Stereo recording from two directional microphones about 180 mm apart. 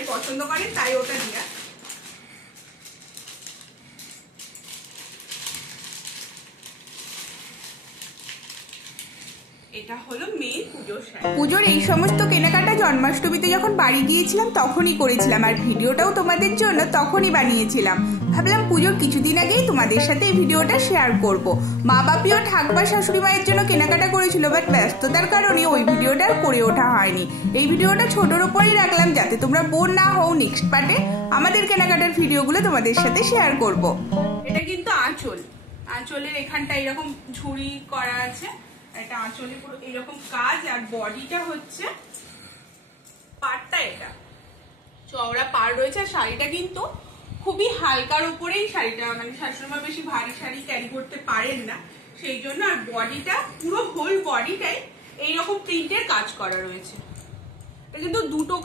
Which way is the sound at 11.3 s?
20° left (ahead or behind).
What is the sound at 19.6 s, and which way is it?
A woman's voice, 20° left (ahead or behind).